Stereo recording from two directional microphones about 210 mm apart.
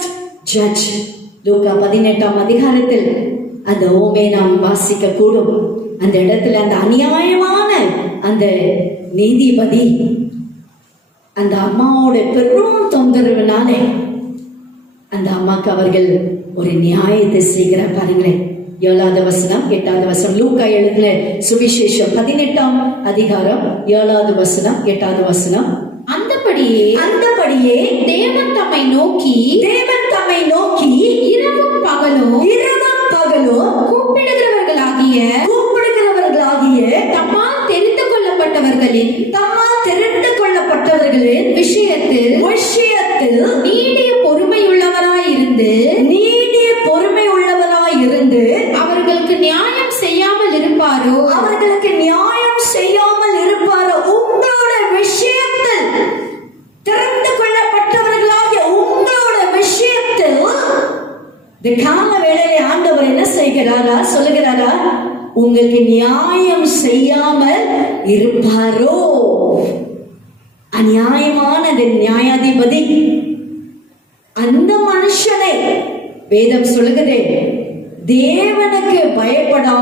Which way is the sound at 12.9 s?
50° left (ahead or behind).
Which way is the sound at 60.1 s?
50° left (ahead or behind).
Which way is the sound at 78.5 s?
50° left (ahead or behind).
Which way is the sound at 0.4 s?
50° left (ahead or behind).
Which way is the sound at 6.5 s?
50° left (ahead or behind).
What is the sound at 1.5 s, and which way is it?
A woman's voice, 45° left (ahead or behind).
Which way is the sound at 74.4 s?
50° left (ahead or behind).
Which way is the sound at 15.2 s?
50° left (ahead or behind).